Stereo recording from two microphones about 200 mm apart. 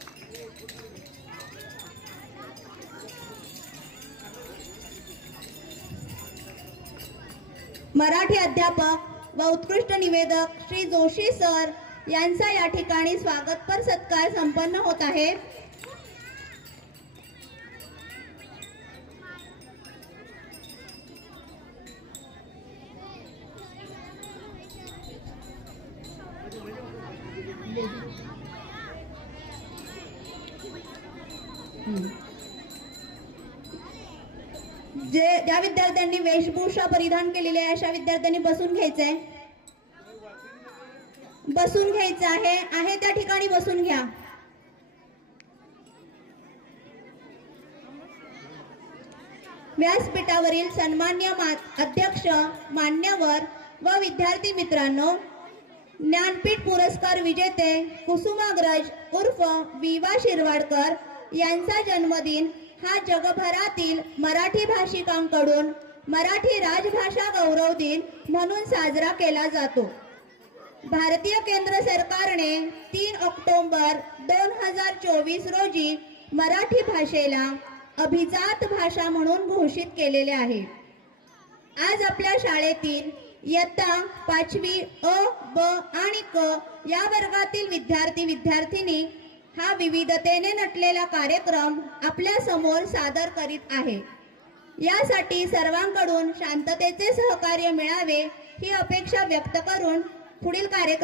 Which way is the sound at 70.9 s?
45° right (ahead or behind).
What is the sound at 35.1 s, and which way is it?
A man's voice, 45° right (ahead or behind).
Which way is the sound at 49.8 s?
45° right (ahead or behind).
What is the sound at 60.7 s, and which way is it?
A woman's voice, 45° right (ahead or behind).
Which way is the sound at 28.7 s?
10° right (ahead or behind).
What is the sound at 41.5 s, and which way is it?
Speech, 45° right (ahead or behind).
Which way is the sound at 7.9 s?
45° right (ahead or behind).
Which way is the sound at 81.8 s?
45° right (ahead or behind).